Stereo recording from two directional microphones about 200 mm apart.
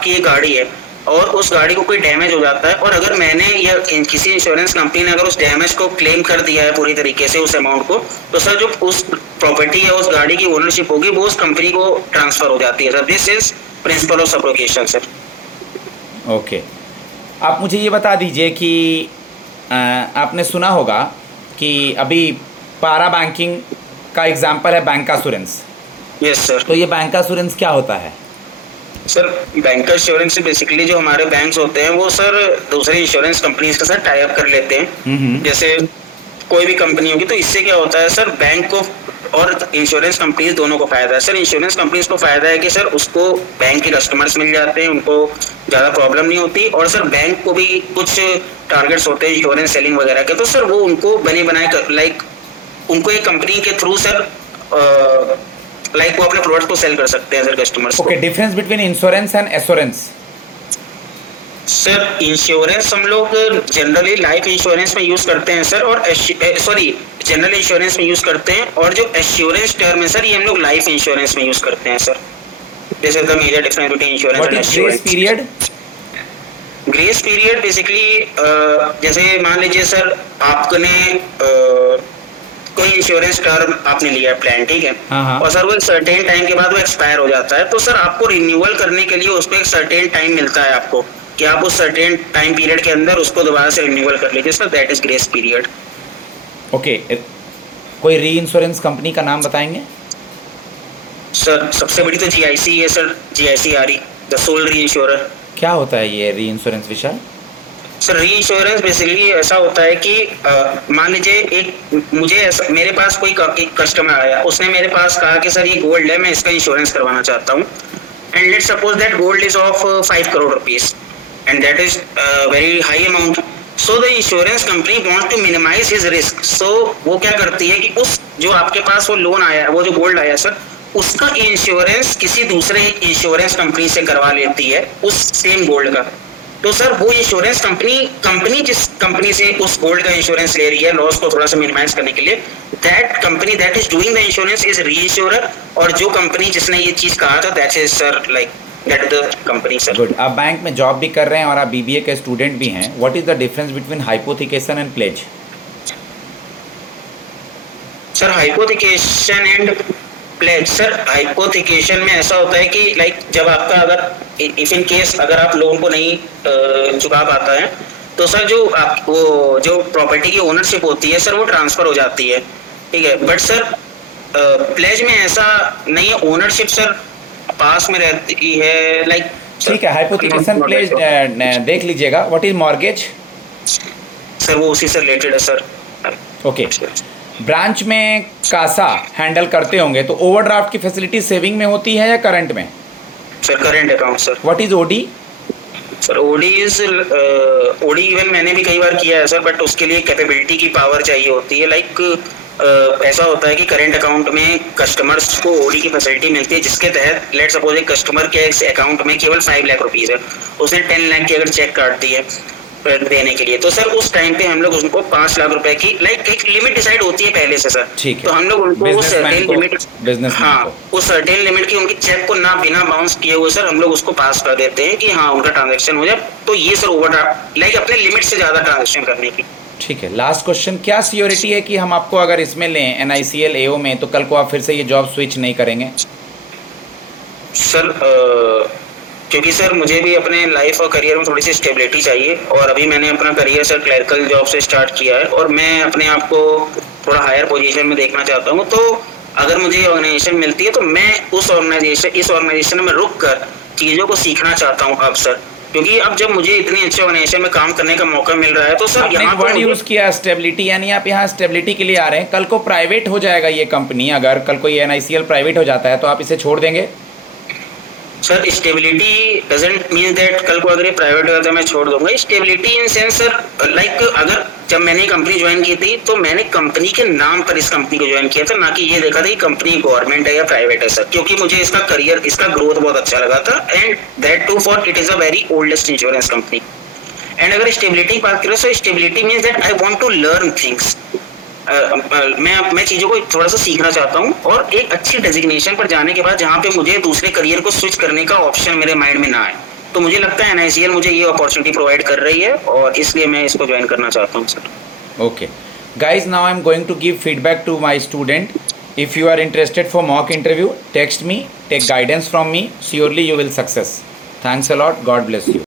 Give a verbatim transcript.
की गाड़ी है और उस गाड़ी को कोई डैमेज हो जाता है और अगर मैंने या किसी इंश्योरेंस कंपनी ने अगर उस डैमेज को क्लेम कर दिया है पूरी तरीके से उस अमाउंट को, तो सर जो उस प्रॉपर्टी है उस गाड़ी की ओनरशिप होगी वो उस कंपनी को ट्रांसफर हो जाती है sir. This is principle of subrogation sir. Okay, आप मुझे ये बता दीजिए कि आ, आपने सुना होगा कि अभी पारा बैंकिंग का एग्जाम्पल है बैंकासुरेंस। Yes sir. तो ये बैंकासुरेंस क्या होता है? सर बैंक इंश्योरेंस बेसिकली जो हमारे बैंक्स होते हैं वो सर दूसरे इंश्योरेंस कंपनीज के साथ टाई अप कर लेते हैं, जैसे कोई भी कंपनी होगी। तो इससे क्या होता है सर, बैंक को और इंश्योरेंस कंपनीज दोनों को फायदा है सर। इंश्योरेंस कंपनीज को फायदा है कि सर उसको बैंक के कस्टमर्स मिल जाते हैं, उनको ज़्यादा प्रॉब्लम नहीं होती, और सर बैंक को भी कुछ टारगेट्स होते हैं इंश्योरेंस सेलिंग वगैरह के, तो सर वो उनको बने बनाए कर लाइक उनको एक कंपनी के थ्रू सर लाइक वो अपने प्रोडक्ट को सेल कर सकते हैं सर कस्टमर्स को। Okay, difference between insurance and assurance? Sir insurance हम लोग जनरली लाइफ इंश्योरेंस में यूज करते हैं सर, और सॉरी जनरल इंश्योरेंस में यूज करते हैं, और जो एश्योरेंस टर्म है सर ये हम लोग लाइफ इंश्योरेंस में यूज करते हैं sir. This is the major difference between insurance and assurance. Grace period? Grace period basically जैसे मान लीजिए सर आपने uh, कोई इंश्योरेंस टर्म आपने लिया प्लान, ठीक है, और सर वो एक सर्टेन टाइम के बाद वो एक्सपायर हो जाता है, तो सर आपको रिन्यूअल करने के लिए उसको एक सर्टेन टाइम मिलता है आपको कि आप उस सर्टेन टाइम पीरियड के अंदर उसको दोबारा से रिन्यूअल कर लीजिए sir, that is grace period. Okay, कोई री इंश्योरेंस कंपनी का नाम बताएंगे? सर सबसे बड़ी तो जीआईसी है sir, GIC R E the soul री इंश्योरर। क्या होता है ये री इंश्योरेंस विशाल? सर री इंश्योरेंस बेसिकली ऐसा होता है कि मान लीजिए एक मुझे ऐसा, मेरे पास कोई एक कस्टमर आया, उसने मेरे पास कहा कि सर ये गोल्ड है, मैं इसका इंश्योरेंस करवाना चाहता हूँ, and let's suppose that gold is of five crore rupees and that is very high amount, so the insurance company want to minimise his risk, सो वो क्या करती है कि उस जो आपके पास वो लोन आया है, वो जो गोल्ड आया सर, उसका इंश्योरेंस किसी दूसरे इंश्योरेंस कंपनी से करवा लेती है उस सेम गोल्ड का। तो सर वो इंश्योरेंस कंपनी कंपनी जिस कंपनी से उस गोल्ड का इंश्योरेंस ले रही है लॉस को थोड़ा सा मिनिमाइज करने के लिए, that company that is doing the insurance is री इंश्योरर, और जो कंपनी जिसने ये चीज कहा था that is sir like that is the company sir. Good, आप बैंक में जॉब भी कर रहे हैं और आप बीबीए के स्टूडेंट भी हैं, what is the difference between hypothecation and pledge? Sir hypothecation and pledge, sir hypothecation में ऐसा होता है कि लाइक जब आपका अगर इफ इन केस अगर आप लोन को नहीं चुका पाता है तो सर जो आप वो जो प्रॉपर्टी की ओनरशिप होती है सर वो ट्रांसफर हो जाती है, ठीक है, बट सर प्लेज में ऐसा नहीं है, ओनरशिप सर पास में रहती है, लाइक ठीक है, हाइपोथेटिकल प्लेज देख लीजिएगा। What is mortgage sir? वो उसी से रिलेटेड है सर। ओके, ब्रांच में कासा हैंडल करते होंगे तो ओवरड्राफ्ट की फैसिलिटी सेविंग में होती है या करंट में? Sir current account sir. What is OD? Sir OD is OD even मैंने भी कई बार किया है सर, बट उसके लिए कैपेबिलिटी की पावर चाहिए होती है। लाइक uh, ऐसा होता है कि करंट अकाउंट में कस्टमर्स को ओडी की फैसिलिटी मिलती है, जिसके तहत लेट सपोज एक कस्टमर के अकाउंट में केवल फाइव लाख रुपीज है, उसने टेन लाख की अगर चेक काट दी है देने के लिए, तो सर उस टाइम पे हम लोग उनको पांच लाख रुपए की लाइक एक लिमिट डिसाइड होती है पहले से सर। ठीक है, तो हम लोग उनको उस सर्टेन लिमिट हाँ उस सर्टेन लिमिट की उनकी चेक को ना बिना बाउंस किए हुए सर हम लोग उसको पास कर देते हैं कि हाँ उनका ट्रांजैक्शन हो जाए। तो ये सर ओवरड्राफ्ट लाइक अपने लिमिट से ज्यादा ट्रांजैक्शन करने की। ठीक है, लास्ट क्वेश्चन, क्या सियोरिटी है कि हम आपको अगर इसमें लें N I C L A ओ में तो कल को आप फिर से ये जॉब स्विच नहीं करेंगे? सर आ, क्योंकि सर मुझे भी अपने लाइफ और करियर में थोड़ी सी स्टेबिलिटी चाहिए, और अभी मैंने अपना करियर सर क्लरिकल जॉब से स्टार्ट किया है और मैं अपने आप को थोड़ा हायर पोजीशन में देखना चाहता हूँ। तो अगर मुझे ऑर्गेनाइजेशन मिलती है तो मैं उस ऑर्गेनाइजेशन इस ऑर्गेनाइजेशन में रुक कर चीज़ों को सीखना चाहता हूँ अब सर, क्योंकि अब जब मुझे इतनी अच्छे ऑर्गेनाइजेशन में काम करने का मौका मिल रहा है तो सर यहाँ वर्ड यूज किया स्टेबिलिटी, यानी आप यहाँ स्टेबिलिटी के लिए आ रहे हैं। कल को प्राइवेट हो जाएगा ये कंपनी, अगर कल को ये एन आई सी एल प्राइवेट हो जाता है तो आप इसे छोड़ देंगे? Sir stability doesn't mean that कल को अगर ये प्राइवेट हो जाता है मैं छोड़ दूंगा। Stability in sense sir like अगर जब मैंने कंपनी ज्वाइन की थी तो मैंने कंपनी के नाम पर इस कंपनी को ज्वाइन किया था, ना कि ये देखा था कि कंपनी गवर्नमेंट है या प्राइवेट है सर, क्योंकि मुझे इसका करियर इसका ग्रोथ बहुत अच्छा लगा था, and that to for it is a very oldest insurance company. And अगर स्टेबिलिटी की बात करें तो stability means that I want to learn things, मैं मैं चीज़ों को थोड़ा सा सीखना चाहता हूँ, और एक अच्छी डेजिग्नेशन पर जाने के बाद जहाँ पे मुझे दूसरे करियर को स्विच करने का ऑप्शन मेरे माइंड में ना आए, तो मुझे लगता है एन आई सी एल मुझे ये अपॉर्चुनिटी प्रोवाइड कर रही है और इसलिए मैं इसको ज्वाइन करना चाहता हूँ sir. Okay guys, now I am going to give feedback to my student. If you are interested for mock interview, text me, take guidance from me, surely you will success. Thanks a lot, God bless you.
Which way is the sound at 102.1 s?
65° right (ahead or behind).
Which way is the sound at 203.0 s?
60° right (ahead or behind).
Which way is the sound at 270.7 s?
65° right (ahead or behind).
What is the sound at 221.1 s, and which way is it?
Speech, 60° right (ahead or behind).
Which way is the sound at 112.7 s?
60° right (ahead or behind).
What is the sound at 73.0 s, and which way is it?
A man's voice, 60° right (ahead or behind).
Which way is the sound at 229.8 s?
5° left (ahead or behind).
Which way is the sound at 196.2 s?
65° right (ahead or behind).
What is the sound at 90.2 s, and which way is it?
A man's voice, 65° right (ahead or behind).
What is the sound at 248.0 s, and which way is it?
Speech, 60° right (ahead or behind).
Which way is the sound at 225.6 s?
65° right (ahead or behind).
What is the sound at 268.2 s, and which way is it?
Speech, 65° right (ahead or behind).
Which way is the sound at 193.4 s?
60° right (ahead or behind).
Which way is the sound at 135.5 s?
60° right (ahead or behind).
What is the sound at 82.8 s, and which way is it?
A man's voice, 60° right (ahead or behind).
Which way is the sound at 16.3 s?
10° left (ahead or behind).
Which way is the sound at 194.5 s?
10° left (ahead or behind).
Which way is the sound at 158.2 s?
65° right (ahead or behind).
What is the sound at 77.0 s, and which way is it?
A man's voice, 60° right (ahead or behind).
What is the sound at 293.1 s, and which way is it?
A man's voice, 60° right (ahead or behind).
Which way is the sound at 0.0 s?
60° right (ahead or behind).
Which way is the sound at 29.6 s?
60° right (ahead or behind).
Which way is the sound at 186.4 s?
5° left (ahead or behind).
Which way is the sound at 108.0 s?
60° right (ahead or behind).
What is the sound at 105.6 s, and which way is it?
Speech, 10° left (ahead or behind).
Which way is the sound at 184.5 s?
60° right (ahead or behind).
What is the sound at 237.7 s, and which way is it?
A man's voice, 70° right (ahead or behind).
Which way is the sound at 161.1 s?
60° right (ahead or behind).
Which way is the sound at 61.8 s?
60° right (ahead or behind).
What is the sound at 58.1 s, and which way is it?
Speech, 10° left (ahead or behind).